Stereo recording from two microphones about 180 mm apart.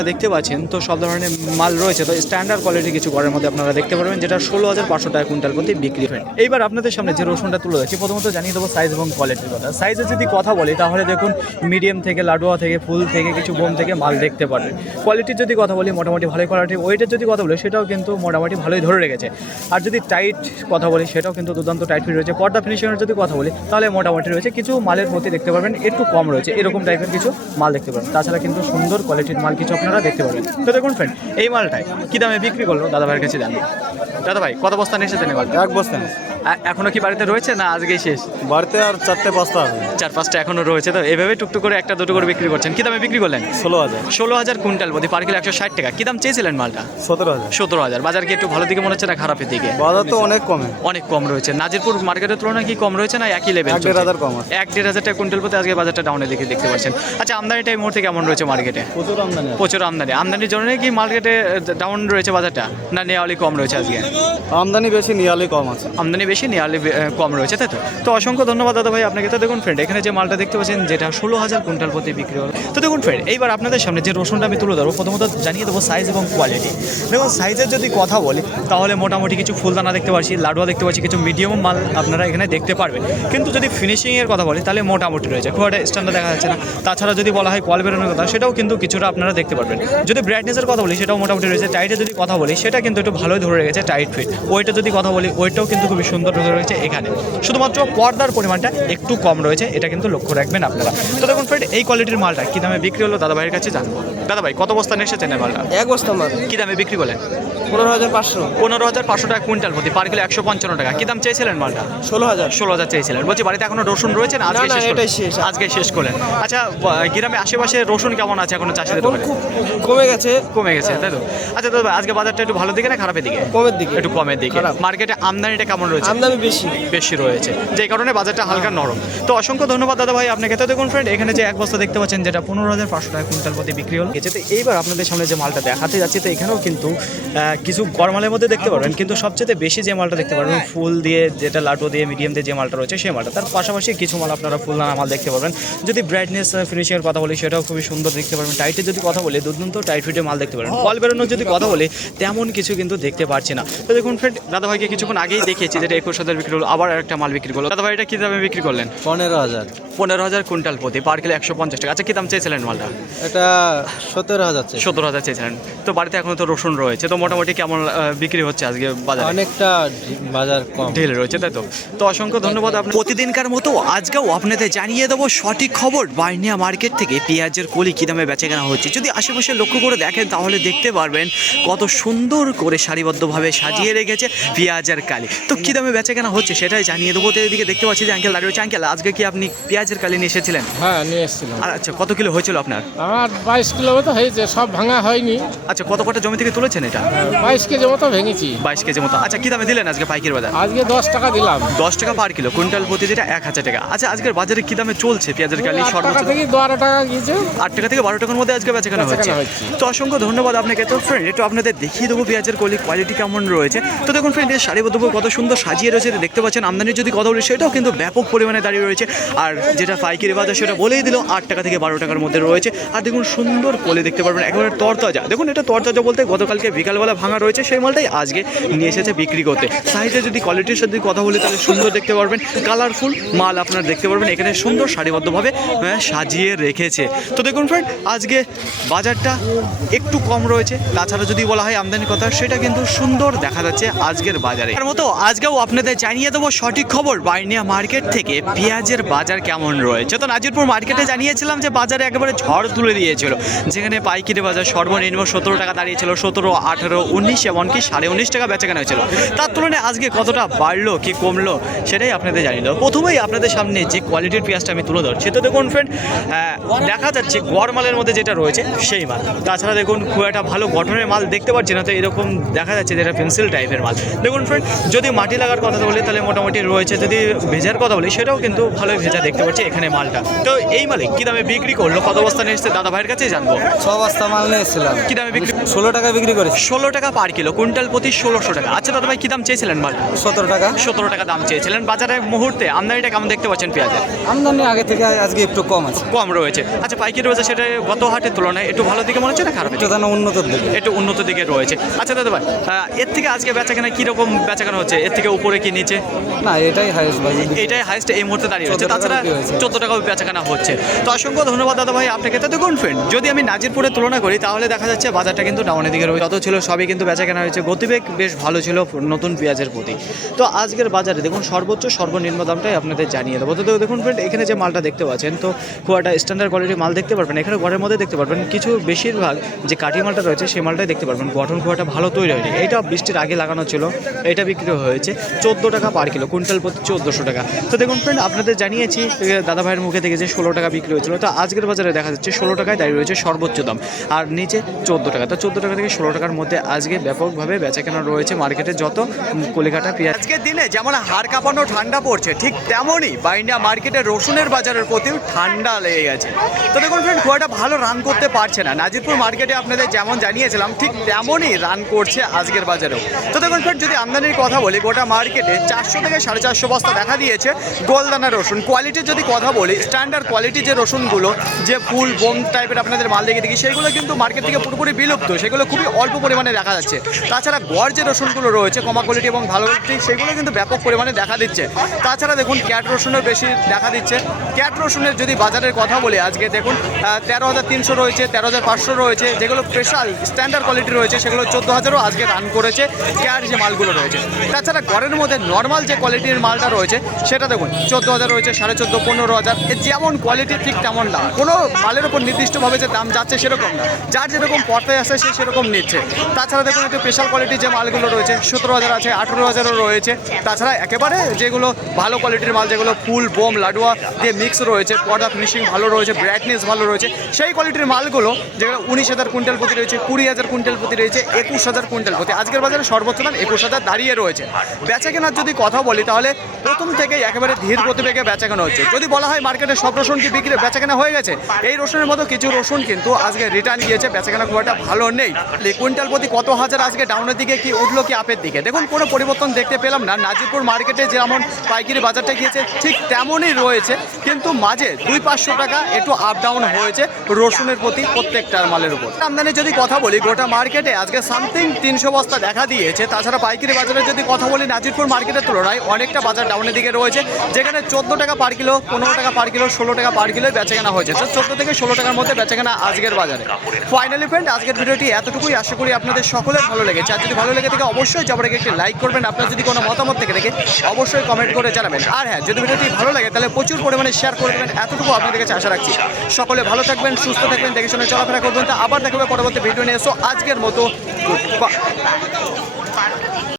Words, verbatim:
দেখতে পাচ্ছেন তো সব ধরনের মাল রয়েছে। তো স্ট্যান্ডার্ড কোয়ালিটি কিছু ঘরের মধ্যে আপনারা দেখতে পারবেন, যেটা ষোলো হাজার পাঁচশো টাকা কুইন্টাল প্রতি বিক্রি হয়। এইবার আপনাদের সামনে যে রসুনটা তুলে যাচ্ছি, প্রথমত জানিয়ে দেবো সাইজ এবং কোয়ালিটির কথা। সাইজের যদি কথা বলি তাহলে দেখুন মিডিয়াম থেকে লাডুয়া থেকে ফুল থেকে কিছু বোম থেকে মাল দেখতে পারবেন। কোয়ালিটির যদি কথা বলি মোটামুটি ভালোই কোয়ালিটি, ওয়েটের যদি কথা বলি সেটাও কিন্তু মোটামুটি ভালোই ধরে রেখেছে। আর যদি টাইট কথা বলি সেটাও কিন্তু দুর্দান্ত টাইট ফিট রয়েছে। পর্দা ফিনিশিংয়ের যদি কথা বলি তাহলে মোটামুটি রয়েছে, কিছু মালের প্রতি দেখতে পারবেন একটু কম রয়েছে, এরকম টাইপের কিছু মাল দেখতে পারবেন। তাছাড়া কিন্তু সুন্দর কোয়ালিটির মাল কিছু আপনারা দেখতে পারবেন। তো দেখুন ফ্রেন্ড, এই মালটাই কী দামে বিক্রি করলো দাদা ভাইয়ের কাছে জানবো। দাদা ভাই কত বস্তা নিয়ে এসেছেন এবার? এক বস্তা। এখনো কি বাড়িতে রয়েছে না আজকেই শেষ? বাড়িতে আর চারটে বস্তা, চার পাঁচটা এখনো রয়েছে। তো এভাবে টুকটুক করে একটা দুটো করে বিক্রি করছেন। কী দামে বিক্রি করলেন? ষোলো হাজার ষোলো হাজার কুইন্টাল প্রতি পার কিলো একশো ষাট টাকা। কী দাম চেয়েছিলেন মালটা? সতেরো হাজার সতেরো হাজার বাজার কি একটু ভালো দিকে মনে হচ্ছে না খারাপের দিকে? বাজার তো অনেক কমে, অনেক কম রয়েছে। নাজিরপুর মার্কেটের তুলনায় কি কম রয়েছে না একই লেভেল? এক দেড় হাজার কম, এক দেড় হাজার টাকা কুইন্টাল প্রতি আজকে বাজারটা ডাউনের দিকে দেখতে পাচ্ছেন। আচ্ছা, আমদানিটা এই মুহূর্তে কেমন রয়েছে মার্কেটে? প্রচুর আমদানি, প্রচুর আমদানি। আমদানির জন্য কি মার্কেটে ডাউন রয়েছে বাজারটা, না নেওয়ালি কম রয়েছে আজকে? আমদানি বেশি, নেওয়ালি কম আছে। আমদানি বেশি, নেওয়ালি কম রয়েছে, তাই তো? তো অসংখ্য ধন্যবাদ দাদা ভাই আপনাকে। তো দেখুন ফ্রেন্ড, এখানে যে মালটা দেখতে পাচ্ছেন যেটা ষোলো হাজার কুইন্টাল প্রতি বিক্রি হলো। তো দেখুন ফ্রেন্ড, এইবার আপনাদের সামনে যে রসুনটা আমি তুলে ধরবো, প্রথমত জানিয়ে দেবো সাইজ এবং কোয়ালিটি। দেখুন সাইজের যদি কথা বলি তাহলে মোটামুটি কিছু ফুলদানা দেখতে পাচ্ছি, লাডুয়া দেখতে পাচ্ছি, কিছু মিডিয়াম মাল আপনারা এখানে দেখতে পারবেন। কিন্তু যদি ফিনিশিংয়ের কথা বলি তাহলে মোটামুটি রয়েছে, খুব একটা স্ট্যান্ডার্ড দেখা যাচ্ছে না। তাছাড়া যদি বলা হয় কল বেরোনোর কথা, সেটাও কিন্তু কিছুটা আপনারা দেখতে পারবেন। যদি ব্রাইটনেসের কথা বলি সেটাও মোটামুটি রয়েছে। টাইটের যদি কথা বলি সেটা কিন্তু একটু ভালোই ধরে রেখেছে, টাইট ফিট। ওয়েটের যদি কথা বলি ওয়েটটাও কিন্তু খুবই সুন্দর ধরে রয়েছে। এখানে শুধুমাত্র পর্দার পরিমাণটা একটু কম রয়েছে, এটা কিন্তু লক্ষ্য রাখবেন আপনারা। তো দেখুন ফ্রেন্ড, এই কোয়ালিটির মালটা কী দামে বিক্রি হলো দাদা ভাইয়ের কাছে জানবো। দাদা ভাই কত বস্তা নিয়ে এসেছেন মালটা? এক বস্তা মাল। কী দামে বিক্রি করলেন? পনেরো হাজার পাঁচশো পনেরো হাজার পাঁচশো টাকা কুইন্টাল প্রতি পার কিলো একশো পঞ্চান্ন টাকা। কী দাম চেয়েছিলেন মালটা? ষোলো হাজার ষোলো হাজার চেয়েছিলেন। বলছি বাড়িতে এখনো রসুন রয়েছে না? আজকে শেষ, আজকে শেষ করলেন। আচ্ছা, গ্রামে আশেপাশে রসুন কেমন আছে এখনো চাষিদের? খুব কমে গেছে, কমে গেছে, তাই তো? আচ্ছা দাদা, আজকে বাজারটা একটু ভালো দিকে না খারাপের দিকে? কমের দিকে, একটু কমের দিকে। মার্কেটে আমদানিটা কেমন রয়েছে? আমদানি বেশি বেশি রয়েছে, যে কারণে বাজারটা হালকা নরম। তো অসংখ্য ধন্যবাদ দাদা ভাই আপনাকে। তো দেখুন ফ্রেন্ড, এখানে যে এক বস্তা দেখতে পাচ্ছেন যেটা পনেরো হাজার পাঁচশো টাকা কুইন্টাল প্রতি বিক্রি হলো। তো এইবার আপনাদের সামনে যে মালটা দেখাতে যাচ্ছি, তো এখানেও কিন্তু কিছু গরমালের মধ্যে দেখতে পারবেন, কিন্তু সবচেয়ে বেশি যে মালটা দেখতে পারবেন ফুল দিয়ে, যেটা লাডু দিয়ে মিডিয়াম দিয়ে যে মালটা রয়েছে সেই মালটা। তার পাশাপাশি কিছু মাল আপনারা ফুলদানা মাল দেখতে পারবেন। যদি ব্রাইটনেস ফিনিশিংয়ের কথা বলি সেটাও খুবই সুন্দর দেখতে পারবেন। টাইটের যদি কথা বলি দুর্দান্ত টাইট ফিটে মাল দেখতে পারবেন। কল বেরোনোর যদি কথা বলি তেমন কিছু কিন্তু দেখতে পাচ্ছি না। তো দেখুন ফ্রেন্ড, দাদা ভাইকে কিছুক্ষণ আগেই দেখিয়েছি যেটা একুশ হাজার বিক্রি হলো, আবার একটা মাল বিক্রি করলো। দাদা ভাই এটা কী দামে বিক্রি করলেন? পনেরো হাজার পনেরো হাজার কুইন্টাল প্রতি পার কিলো একশো পঞ্চাশ টাকা। আচ্ছা, কী দাম চেয়েছিলেন মালটা? এটা সতেরো হাজার সতেরো হাজার চেয়েছিলেন। তো বাড়িতে এখন তো রসুন রয়েছে, তো মোটামুটি কেমন বিক্রি হচ্ছে আজকে বাজার? অনেকটা বাজার কম ঢেলে রয়েছে, তাই তো? তো অসংখ্য ধন্যবাদ। আপনি প্রতিদিনকার মতো আজকেও আপনাদের জানিয়ে দেবো সঠিক খবর। বাইনিয়া মার্কেট থেকে পেঁয়াজের কলি কী দামে বেচা কেনা হচ্ছে। যদি আশেপাশে লক্ষ্য করে দেখেন তাহলে দেখতে পারবেন কত সুন্দর করে সারিবদ্ধভাবে সাজিয়ে রেখেছে পেঁয়াজের কালি। তো কী দামে বেচা কেনা হচ্ছে সেটাই জানিয়ে দেবো। তো এদিকে দেখতে পাচ্ছি যে আঙ্কেল দাঁড়িয়ে রয়েছে। আঙ্কেল, আজকে কি আপনি পেঁয়াজের কালি নিয়ে এসেছিলেন? হ্যাঁ, নিয়ে এসেছিলাম। আচ্ছা, কত কিলো হয়েছিল আপনার? আমার বাইশ কিলো মতো হয়েছে, সব ভাঙা হয়নি। আচ্ছা, কত কটা জমি থেকে তুলেছেন এটা? বাইশ কেজি মতো ভেঙেছি। বাইশ কেজি মতো। আচ্ছা, কী দামে দিলেন আজকে পাইকারি বাজার? আজকে দশ টাকা দিলাম। দশ টাকা পার কিলো, কুইন্টাল প্রতি যেটা এক হাজার টাকা। আচ্ছা, আজকের বাজারে কী দামে চলছে পেঁয়াজের কালি? সর্বোচ্চ থেকে বারো টাকা গিয়েছে। আট টাকা থেকে বারো টাকার মধ্যে আজকে বেচা কেনা হচ্ছে। তো অসংখ্য ধন্যবাদ আপনাকে। তো ফ্রেন্ড, একটু আপনাদের দেখিয়ে দেবো পেঁয়াজের কলি কোয়ালিটি কেমন রয়েছে। তো দেখুন ফ্রেন্ড, এর সারিবদ্ধভাবে কত সুন্দর সাজিয়ে রয়েছে দেখতে পাচ্ছেন। আমদানির যদি কথা বলি সেটাও কিন্তু ব্যাপক পরিমাণে দাঁড়িয়ে রয়েছে। আর যেটা পাইকারি বাজার সেটা বলেই দিল আট টাকা থেকে বারো টাকার মধ্যে রয়েছে। আর দেখুন সুন্দর কলি দেখতে পারবেন, একেবারে তরতাজা। দেখুন এটা তরতাজা বলতে গতকালকে বিকালবেলা ভাঙা রয়েছে, সেই মালটাই আজকে নিয়ে এসেছে বিক্রি করতে। সাইজে যদি কোয়ালিটির সাথে কথা বলি তাহলে সুন্দর দেখতে পারবেন, কালারফুল মাল আপনারা দেখতে পারবেন। এখানে সুন্দর সারিবদ্ধভাবে সাজিয়ে রেখেছে। তো দেখুন ফ্রেন্ড, আজকে বাজারটা একটু কম রয়েছে। তাছাড়া যদি বলা হয় আমদানির কথা, সেটা কিন্তু সুন্দর দেখা যাচ্ছে আজকের বাজারে। তার মতো আজকেও আপনাদের জানিয়ে দেবো সঠিক খবর বাইনিয়া মার্কেট থেকে পেঁয়াজের বাজার কেমন রয়েছে। তো নাজিরপুর মার্কেটে জানিয়েছিলাম যে বাজারে একেবারে ঝড় তুলে দিয়েছিল। যেখানে পাইকারি বাজার সর্বনিম্ন সতেরো টাকা দাঁড়িয়েছিল, সতেরো, আঠেরো, উনিশ এমনকি সাড়ে উনিশ টাকা বেচাকেনা হয়েছিল। তার তুলনায় আজকে কতটা বাড়লো কি কমলো সেটাই আপনাদের জানিয়ে দেবো। প্রথমেই আপনাদের সামনে যে কোয়ালিটির পেঁয়াজটা আমি তুলে ধরছি, তো দেখুন ফ্রেন্ড দেখা যাচ্ছে গড় মালের মধ্যে যেটা রয়েছে সেই মাল। তাছাড়া দেখুন খুব একটা ভালো গঠনের মাল দেখতে পাচ্ছি না, তো এরকম দেখা যাচ্ছে যেটা পেন্সিল টাইপের মাল। দেখুন ফ্রেন্ড যদি মাটি লাগার কথা বলি তাহলে মোটামুটি রয়েছে, যদি ভেজার কথা বলি সেটাও কিন্তু ভালোই ভেজা দেখতে পাচ্ছি এখানে মালটা। তো এই মালে কী দামে বিক্রি করলো, কত বস্তা নিয়ে এসছে দাদা ভাইয়ের কাছেই জানবো। ছ বস্তা মাল নিয়েছিলাম, কী দামে বিক্রি? ষোলো টাকা বিক্রি করে। ষোলো টাকা পার কিলো, কুইন্টাল প্রতি ষোলোশো টাকা। আচ্ছা দাদা ভাই কী দাম চেয়েছিলেন মাল? সতেরো টাকা। সতেরো টাকা দাম চেয়েছিলেন। বাজারে মুহূর্তে আমদানিটা কেমন দেখতে পাচ্ছেন পেঁয়াজের? আমদানি আগে থেকে আজকে একটু কম আছে, কম রয়েছে। আচ্ছা পাইকারি বাজার সেটা গত হাটের তুলনায় একটু ভালো দিকে মনে হচ্ছে না খারাপ? একটু উন্নত দিকে, একটু উন্নত দিকে রয়েছে। আচ্ছা দাদা ভাই এর থেকে আজকে বেচাকেনা কীরকম বেচাকেনা হচ্ছে, এর থেকে উপরে কি নিচে? না এটাই হাইস্ট ভাই, এটাই হাইস্ট এই মুহূর্তে দাঁড়িয়ে রয়েছে। তাছাড়া চোদ্দো টাকাও বেচাকেনা হচ্ছে। তো অসংখ্য ধন্যবাদ দাদা ভাই আপনাকে। তো দেখুন ফ্রেন্ড যদি আমি নাজিরপুরের তুলনা করি তাহলে দেখা যাচ্ছে বাজারটা কিন্তু ডাউনের দিকে রয়েছে। যত ছিল সবই কিন্তু বেচাকেনা হয়েছে, গতিবেগ বেশ ভালো ছিল নতুন পেঁয়াজের প্রতি। তো আজকের বাজারে দেখুন সর্বোচ্চ সর্বনিম্ন দামটাই আপনাদের জানিয়ে দেবো। তো দেখুন ফ্রেন্ড এখানে যে মালটা দেখতে পাচ্ছেন তো খুব একটা স্ট্যান্ডার্ড কোয়ালিটির মাল দেখতে পারবেন। এখানে ঘরের মধ্যে দেখতে পারবেন কিছু বেশিরভাগ যে কাঠি মালটা রয়েছে সেই মালটাই দেখতে পারবেন, গঠন খুব একটা ভালো তৈরি হয়নি। এটা বৃষ্টির আগে লাগানো ছিল, এটা বিক্রি হয়েছে চোদ্দো টাকা পার কিলো, কুইন্টাল প্রতি চোদ্দোশো টাকা। তো দেখুন ফ্রেন্ড আপনাদের জানিয়েছি দাদা ভাইয়ের মুখে থেকে যে ষোলো টাকা বিক্রি হয়েছিল, তো আজকের বাজারে দেখা যাচ্ছে ষোলো টাকায় দাঁড়িয়ে রয়েছে সর্বোচ্চ দাম, আর নিচে চোদ্দো টাকা। তো চোদ্দো টাকা থেকে ষোলো টাকার মধ্যে আজকে ব্যাপকভাবে বেচাকেনা রয়েছে মার্কেটে যত কলিকাতা পেঁয়াজ। আজকের দিনে যেমন হাড় কাঁপানো ঠান্ডা পড়ছে, ঠিক তেমনই বাইন্ডিয়া মার্কেটে রসুনের বাজারের প্রতিও ঠান্ডা লেগে গেছে। তো দেখুন ফ্রেন্ড খুব একটা ভালো রান করতে পারছে না নাজিরপুর মার্কেটে, আপনাদের যেমন জানিয়েছিলাম ঠিক তেমনই রান করছে আজকের বাজারেও। তো দেখুন ফ্রেন্ড যদি আমদানির কথা বলি গোটা মার্কেটে চারশো থেকে সাড়ে চারশো বস্তা দেখা দিয়েছে গোলদানা রসুন। কোয়ালিটির যদি কথা বলি স্ট্যান্ডার্ড কোয়ালিটি যে রসুনগুলো যে ফুল বোম টাইপের আপনাদের মাল দেখে দেখি সেগুলো কিন্তু মার্কেট থেকে পুরোপুরি বিলুপ্ত, সেগুলো খুবই অল্প পরিমাণে দেখা যাচ্ছে। তাছাড়া গড় যে রসুনগুলো রয়েছে কমা কোয়ালিটি এবং ভালো কোয়ালিটি সেগুলো কিন্তু ব্যাপক পরিমাণে দেখা দিচ্ছে। তাছাড়া দেখুন ক্যাট রসুনের বেশি দেখা দিচ্ছে। ক্যাট রসুনের যদি বাজারের কথা বলি আজকে দেখুন তেরো হাজার তিনশো রয়েছে, তেরো হাজার পাঁচশো রয়েছে, যেগুলো স্পেশাল স্ট্যান্ডার্ড কোয়ালিটি রয়েছে সেগুলো চোদ্দো হাজারও আজকে রান করেছে ক্যাট যে মালগুলো রয়েছে। তাছাড়া ঘরের মধ্যে নর্মাল যে কোয়ালিটির মালটা রয়েছে সেটা দেখুন চোদ্দো হাজার রয়েছে, সাড়ে চোদ্দো, পনেরো হাজার, যেমন কোয়ালিটি ঠিক তেমন দাম। কোনো মালের উপর নির্দিষ্টভাবে যে দাম যাচ্ছে সেরকম না, যার যেরকম পর্তায় আসে সে সেরকম নিচ্ছে। তাছাড়া দেখুন একটু স্পেশাল কোয়ালিটির যে মালগুলো রয়েছে সতেরো হাজার আছে, আঠেরো হাজারও রয়েছে। তাছাড়া একেবারে যেগুলো ভালো কোয়ালিটির মাল যেগুলো ফুল বোম লাডুয়া দিয়ে মিক্স রয়েছে, পর্দা ফিনিশিং ভালো রয়েছে, ব্রাইটনেস ভালো রয়েছে, সেই কোয়ালিটির মালগুলো যেগুলো উনিশ হাজার কুইন্টাল প্রতি রয়েছে, কুড়ি হাজার কুইন্টাল প্রতি রয়েছে, একুশ হাজার কুইন্টাল প্রতি। আজকের বাজারে সর্বোচ্চ দাম একুশ হাজার দাঁড়িয়ে রয়েছে। বেচা কেনার যদি কথা বলি তাহলে প্রথম থেকেই একেবারে ধীর গতিবেগে বেচা কেনা হচ্ছে। যদি বলা হয় মার্কেটে সব রসুন কি বিক্রি বেচা কেনা হয়ে গেছে, এই রসুনের মতো কিছু রসুন কিন্তু আজকে রিটার্ন গিয়েছে, বেচা কেনা খুব একটা ভালো নেই। কুইন্টাল প্রতি কত হাজার আজকে ডাউনের দিকে কি উঠলো কি আপের দিকে দেখুন কোনো পরিবর্তন দেখতে পেলাম না। নাজিরপুর মার্কেটে যেমন পাইকারি বাজারটা গিয়েছে ঠিক তেমনই রয়েছে, কিন্তু মাঝে দুই পাঁচশো টাকা একটু আপ ডাউন হয়েছে রসুনের প্রতি প্রত্যেকটা মালের উপর। আমদানি যদি কথা বলি গোটা মার্কেটে আজকে সামথিং তিনশো বস্তা দেখা দিয়েছে। তাছাড়া পাইকারি বাজারে যদি কথা বলি নাজিরপুর মার্কেটের তুলনায় অনেকটা বাজার ডাউনের দিকে রয়েছে, যেখানে চোদ্দো টাকা পার কিলো, পনেরো টাকা পার কিলো, ষোলো টাকা পার কিলো বেচাকেনা হয়েছে। তো চোদ্দো থেকে ষোলো টাকার মধ্যে বেচাকেনা আজকের বাজারে। ফাইনালি ফ্রেন্ড আজকের ভিডিওটি এতটুকুই, আশা করি আপনাদের সকলের ভালো লেগেছে। আর যদি ভালো লেগে থাকে অবশ্যই যাবার আগে একটি লাইক করবেন, আপনার যদি কোনো মতামত থেকে দেখে অবশ্যই কমেন্ট করে জানাবেন। আর হ্যাঁ যদি ভিডিওটি ভালো লাগে তাহলে প্রচুর পরিমাণে শেয়ার করে দেবেন, এতটুকু আপনাদের কাছে আশা রাখছি। সকলে ভালো থাকবেন, সুস্থ থাকবেন, দেখে শুনে চলাফেরা করবেন। তো আবার দেখাবে পরবর্তী ভিডিও নিয়ে। এসো আজকের মতো গুড বাই।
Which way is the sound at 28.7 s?
10° left (ahead or behind).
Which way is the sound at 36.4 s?
Centre (ahead or behind).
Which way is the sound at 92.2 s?
10° left (ahead or behind).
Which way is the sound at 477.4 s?
35° left (ahead or behind).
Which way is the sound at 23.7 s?
5° left (ahead or behind).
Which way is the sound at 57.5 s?
5° left (ahead or behind).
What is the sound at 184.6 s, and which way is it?
Speech, 5° left (ahead or behind).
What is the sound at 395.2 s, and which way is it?
Speech, 10° left (ahead or behind).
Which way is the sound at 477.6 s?
10° left (ahead or behind).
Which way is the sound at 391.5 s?
10° left (ahead or behind).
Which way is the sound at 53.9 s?
15° left (ahead or behind).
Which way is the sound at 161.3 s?
5° left (ahead or behind).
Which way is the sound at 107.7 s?
10° left (ahead or behind).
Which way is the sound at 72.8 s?
5° left (ahead or behind).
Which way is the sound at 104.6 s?
Centre (ahead or behind).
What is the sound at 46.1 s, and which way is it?
Speech, centre (ahead or behind).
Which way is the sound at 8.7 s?
10° left (ahead or behind).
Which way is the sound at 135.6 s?
10° left (ahead or behind).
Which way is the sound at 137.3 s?
10° left (ahead or behind).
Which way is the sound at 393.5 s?
45° left (ahead or behind).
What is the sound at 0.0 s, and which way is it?
Speech, centre (ahead or behind).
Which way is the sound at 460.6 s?
10° left (ahead or behind).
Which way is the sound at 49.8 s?
10° left (ahead or behind).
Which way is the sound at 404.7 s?
10° left (ahead or behind).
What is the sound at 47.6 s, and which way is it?
Speech, centre (ahead or behind).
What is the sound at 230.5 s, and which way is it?
Speech, 5° left (ahead or behind).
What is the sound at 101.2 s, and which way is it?
Speech, 5° left (ahead or behind).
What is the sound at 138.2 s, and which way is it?
Speech, 5° left (ahead or behind).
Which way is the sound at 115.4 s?
5° left (ahead or behind).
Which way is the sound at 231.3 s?
35° left (ahead or behind).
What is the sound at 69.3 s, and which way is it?
Speech, centre (ahead or behind).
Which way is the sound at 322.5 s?
Centre (ahead or behind).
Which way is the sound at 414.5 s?
10° left (ahead or behind).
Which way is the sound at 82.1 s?
5° left (ahead or behind).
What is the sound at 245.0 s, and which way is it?
Speech, 5° left (ahead or behind).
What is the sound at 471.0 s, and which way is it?
Speech, 10° left (ahead or behind).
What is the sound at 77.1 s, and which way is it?
Speech, 20° left (ahead or behind).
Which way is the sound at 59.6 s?
5° left (ahead or behind).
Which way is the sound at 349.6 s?
10° left (ahead or behind).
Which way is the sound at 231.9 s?
5° left (ahead or behind).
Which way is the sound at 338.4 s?
5° left (ahead or behind).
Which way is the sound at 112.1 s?
5° left (ahead or behind).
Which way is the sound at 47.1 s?
15° left (ahead or behind).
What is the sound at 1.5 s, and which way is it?
Speech, centre (ahead or behind).